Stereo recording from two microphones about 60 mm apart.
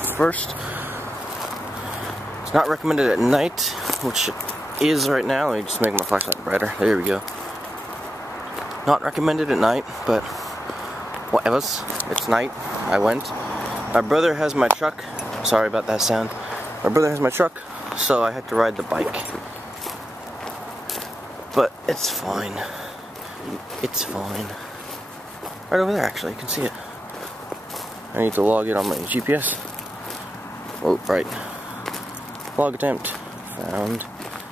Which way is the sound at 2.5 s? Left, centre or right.
Centre.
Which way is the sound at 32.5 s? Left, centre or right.
Right.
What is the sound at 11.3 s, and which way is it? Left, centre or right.
Speech, centre.